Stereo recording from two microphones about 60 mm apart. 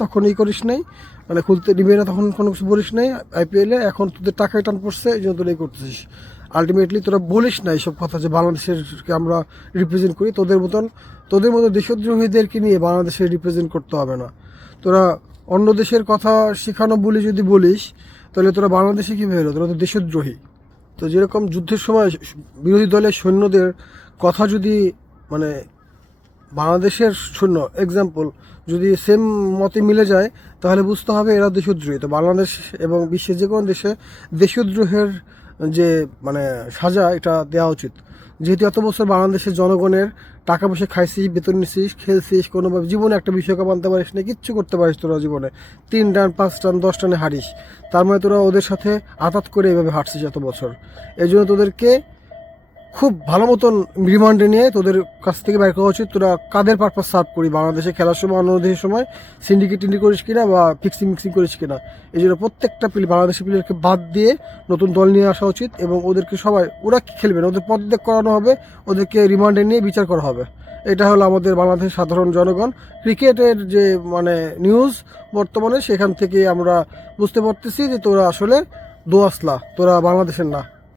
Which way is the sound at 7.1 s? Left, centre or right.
Centre.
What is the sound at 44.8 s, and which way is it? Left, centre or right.
Speech, right.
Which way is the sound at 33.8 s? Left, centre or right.
Centre.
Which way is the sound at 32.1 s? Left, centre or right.
Right.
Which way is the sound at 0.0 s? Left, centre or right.
Right.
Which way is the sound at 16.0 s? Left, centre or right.
Right.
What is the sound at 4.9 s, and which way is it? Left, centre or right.
Speech, right.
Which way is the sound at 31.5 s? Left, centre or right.
Right.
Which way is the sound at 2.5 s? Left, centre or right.
Right.